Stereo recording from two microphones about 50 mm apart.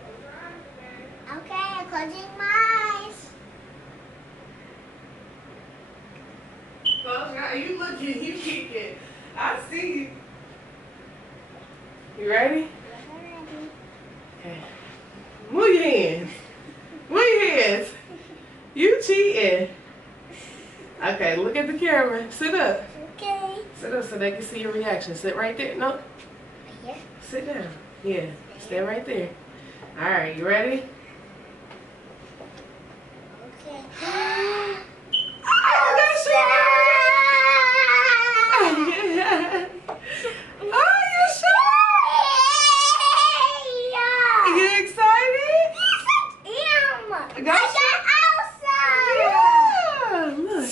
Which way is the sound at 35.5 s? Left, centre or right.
Left.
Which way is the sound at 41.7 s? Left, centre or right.
Centre.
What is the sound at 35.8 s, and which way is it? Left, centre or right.
Music, centre.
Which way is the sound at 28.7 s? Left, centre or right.
Left.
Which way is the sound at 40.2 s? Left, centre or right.
Left.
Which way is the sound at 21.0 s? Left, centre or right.
Left.